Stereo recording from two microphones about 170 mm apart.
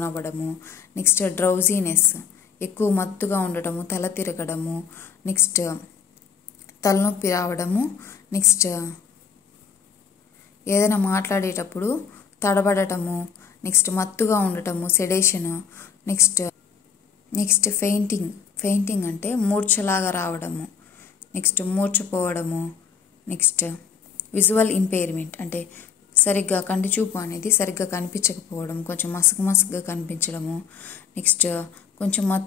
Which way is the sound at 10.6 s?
15° left (ahead or behind).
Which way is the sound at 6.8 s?
15° left (ahead or behind).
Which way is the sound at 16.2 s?
15° left (ahead or behind).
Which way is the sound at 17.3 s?
15° left (ahead or behind).